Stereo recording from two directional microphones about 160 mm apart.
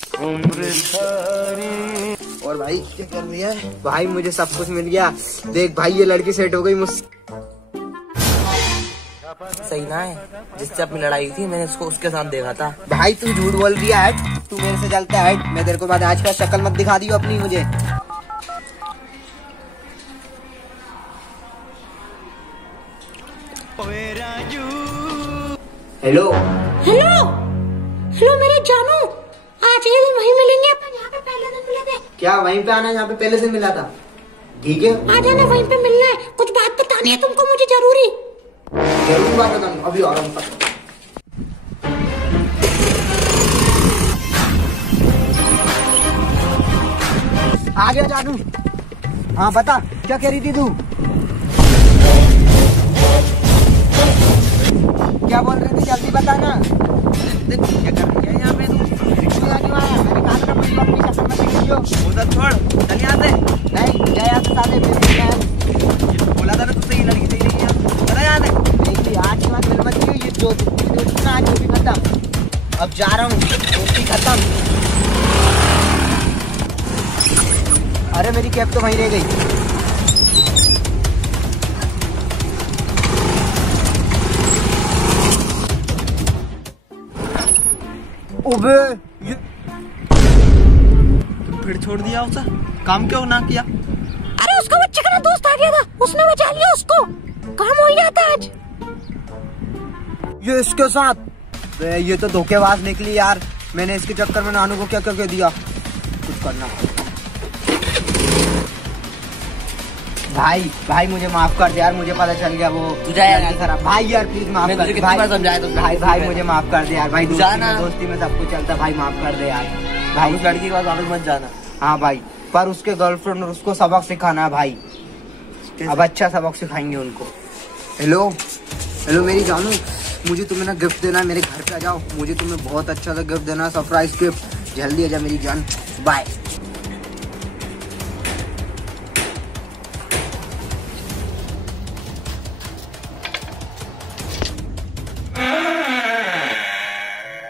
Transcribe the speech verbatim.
उम्र सारी। और भाई क्या कर रही है? भाई मुझे सब कुछ मिल गया। देख भाई ये लड़की सेट हो गई मुझसे। सही ना है, जिससे अपनी लड़ाई थी मैंने उसको उसके साथ देखा था। भाई तू झूठ बोल रही है, तू मेरे से चलता है। मैं तेरे को बाद आज का शक्ल मत दिखा दियो अपनी मुझे। हेलो हेलो हेलो मेरे जानू, आज ये दिन वहीं मिलेंगे अपन जहाँ पे पहले दिन मिले थे। क्या वहीं पे आना है जहाँ पे पहले से मिला था? ठीक है आ जाना, वहीं पे मिलना है। कुछ बात बतानी है तुमको मुझे जरूरी। जरूर बात बताऊँ, अभी आ रहा हूँ। आ गया जानू। हाँ बता क्या कह रही थी तू? क्या बोल रही थी जल्दी बता ना। क्या कर रही है यहाँ पे तू? मैंने कहा था मुझे अपनी शक्ल में देखियो। उधर छोड़, चल यहाँ से। नहीं जा यहाँ से साले, मेरे बोला था ना तुझसे ये लड़की सही नहीं है, चला यहाँ से। नहीं आज की बात मेरे मत क्यों, ये जो दोस्ती ना आज वो भी खत्म। अब जा रहा हूँ, दोस्ती खत्म। अरे मेरी कैब तो वहीं रह गई। ओबे ये फिर छोड़ दिया उसे, काम क्यों ना किया? अरे उसका वो चिकना दोस्त आ गया था, उसने बचा लिया उसको। काम हो गया था आज ये इसके साथ। ये तो धोखेबाज निकली यार। मैंने इसके चक्कर में नानू को क्या क्या दिया। कुछ करना भाई। भाई मुझे माफ कर दे यार, मुझे पता चल गया वो तुझे यार खराब। भाई यार प्लीज माफ कर दे भाई। समझाया तो भाई भाई मुझे माफ कर दे यार। भाई दोस्ती में सब कुछ चलता, भाई माफ कर दे यार। भाई उस लड़की के पास वापस मत जाना। हाँ भाई, पर उसके गर्लफ्रेंड और उसको सबक सिखाना है भाई। अब अच्छा सबक सिखाएंगे उनको। हेलो हेलो मेरी जानू, मुझे तुम्हें ना गिफ्ट देना है, मेरे घर पे आ जाओ। मुझे तुम्हें बहुत अच्छा सा गिफ्ट देना है, सरप्राइज गिफ्ट। जल्दी आ जा मेरी जान। बाय।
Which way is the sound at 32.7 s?
30° right (ahead or behind).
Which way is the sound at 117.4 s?
20° right (ahead or behind).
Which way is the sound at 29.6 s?
75° right (ahead or behind).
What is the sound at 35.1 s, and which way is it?
A woman's voice, 75° right (ahead or behind).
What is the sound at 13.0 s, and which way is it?
Music, centre (ahead or behind).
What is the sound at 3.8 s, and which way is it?
Speech, 10° right (ahead or behind).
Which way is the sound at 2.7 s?
20° right (ahead or behind).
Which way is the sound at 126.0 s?
5° left (ahead or behind).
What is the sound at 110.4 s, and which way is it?
Speech, 10° right (ahead or behind).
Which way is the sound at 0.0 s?
Centre (ahead or behind).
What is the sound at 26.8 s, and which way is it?
A woman's voice, 70° right (ahead or behind).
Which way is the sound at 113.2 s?
5° right (ahead or behind).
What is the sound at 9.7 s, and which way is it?
Speech, 10° right (ahead or behind).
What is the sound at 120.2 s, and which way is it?
A man's voice, 10° right (ahead or behind).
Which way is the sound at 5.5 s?
Centre (ahead or behind).